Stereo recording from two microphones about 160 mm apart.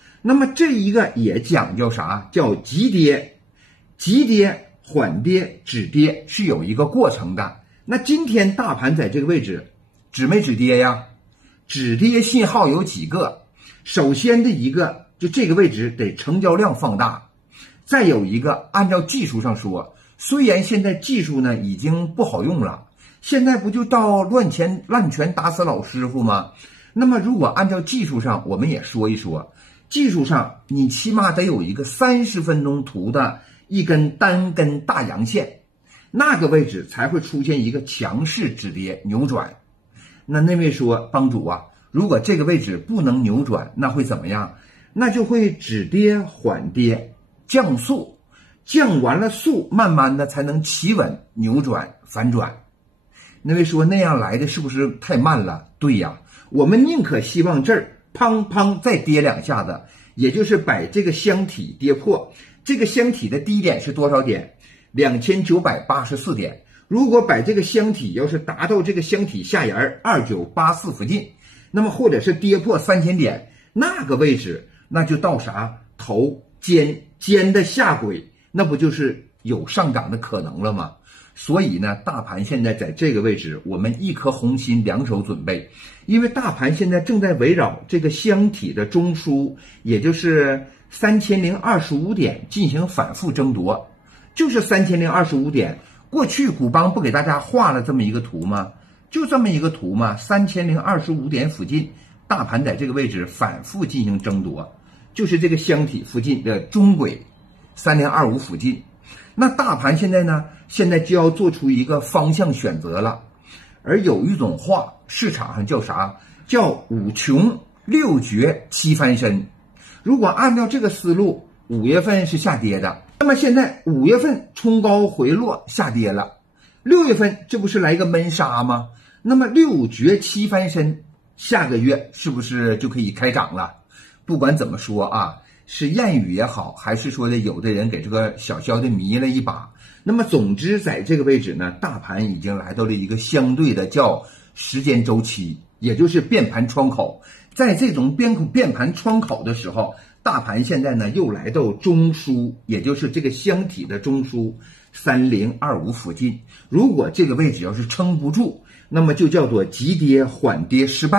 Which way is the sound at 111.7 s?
10° right (ahead or behind).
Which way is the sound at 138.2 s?
15° right (ahead or behind).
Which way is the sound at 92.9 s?
15° right (ahead or behind).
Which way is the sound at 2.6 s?
5° left (ahead or behind).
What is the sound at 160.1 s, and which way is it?
Speech, centre (ahead or behind).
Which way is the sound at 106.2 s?
10° right (ahead or behind).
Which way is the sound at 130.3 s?
10° right (ahead or behind).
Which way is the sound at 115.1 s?
15° right (ahead or behind).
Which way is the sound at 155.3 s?
10° right (ahead or behind).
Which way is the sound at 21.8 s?
15° right (ahead or behind).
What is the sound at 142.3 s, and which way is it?
Speech, 15° right (ahead or behind).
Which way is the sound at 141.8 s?
10° left (ahead or behind).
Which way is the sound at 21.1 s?
Centre (ahead or behind).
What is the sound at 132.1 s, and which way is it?
Speech, 15° right (ahead or behind).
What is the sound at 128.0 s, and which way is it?
Speech, 10° right (ahead or behind).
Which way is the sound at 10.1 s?
15° right (ahead or behind).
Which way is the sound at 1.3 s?
15° right (ahead or behind).